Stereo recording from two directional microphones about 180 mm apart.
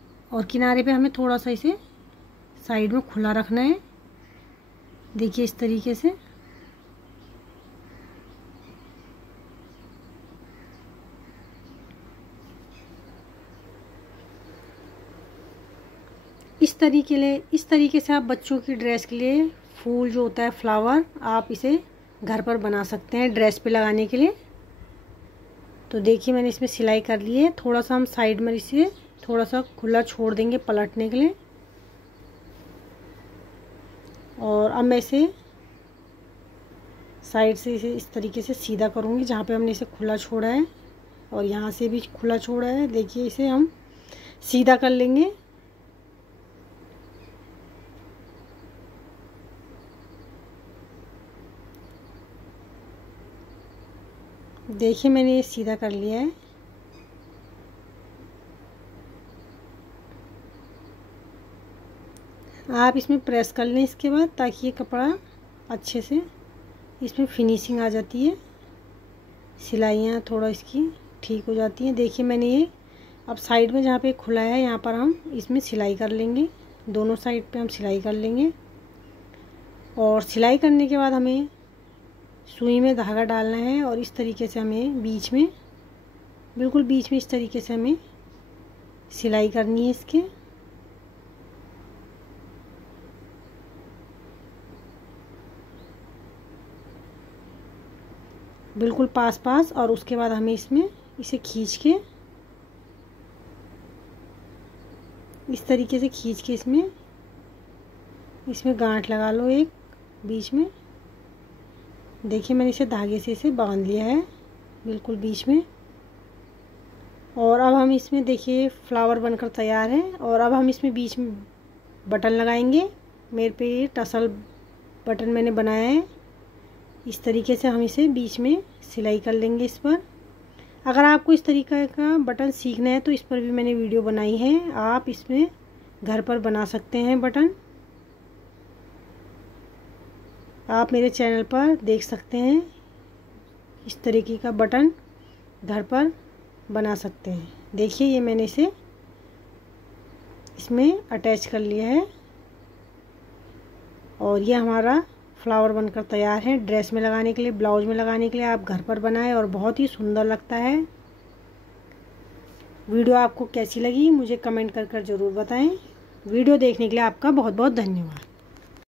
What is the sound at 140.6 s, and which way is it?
Speech, 5° left (ahead or behind).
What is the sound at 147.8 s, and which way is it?
Speech, 5° left (ahead or behind).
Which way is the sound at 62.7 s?
5° left (ahead or behind).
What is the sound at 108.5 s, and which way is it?
Speech, 5° left (ahead or behind).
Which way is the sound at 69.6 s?
5° left (ahead or behind).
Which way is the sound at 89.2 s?
5° left (ahead or behind).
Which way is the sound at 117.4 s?
5° left (ahead or behind).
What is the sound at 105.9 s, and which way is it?
Speech, 5° left (ahead or behind).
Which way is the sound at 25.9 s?
5° right (ahead or behind).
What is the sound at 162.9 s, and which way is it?
Speech, 10° left (ahead or behind).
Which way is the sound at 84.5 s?
5° left (ahead or behind).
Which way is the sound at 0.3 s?
Centre (ahead or behind).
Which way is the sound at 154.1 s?
5° left (ahead or behind).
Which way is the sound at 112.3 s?
5° left (ahead or behind).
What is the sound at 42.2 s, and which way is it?
Speech, centre (ahead or behind).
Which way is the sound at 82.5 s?
5° left (ahead or behind).